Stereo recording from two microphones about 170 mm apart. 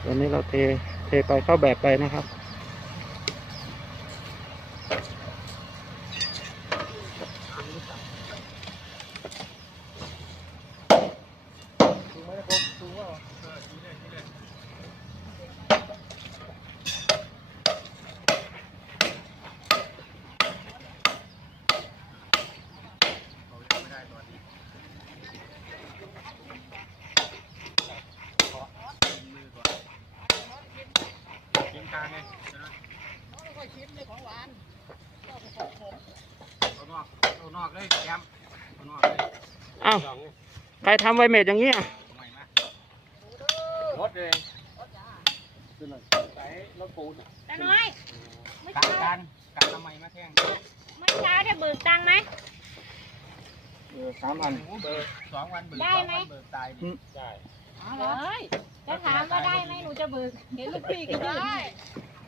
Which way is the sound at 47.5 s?
45° right (ahead or behind).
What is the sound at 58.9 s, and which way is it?
Speech, 50° right (ahead or behind).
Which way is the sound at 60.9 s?
5° left (ahead or behind).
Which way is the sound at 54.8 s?
15° left (ahead or behind).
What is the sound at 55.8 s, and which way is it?
Speech, 55° right (ahead or behind).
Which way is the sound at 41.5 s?
Centre (ahead or behind).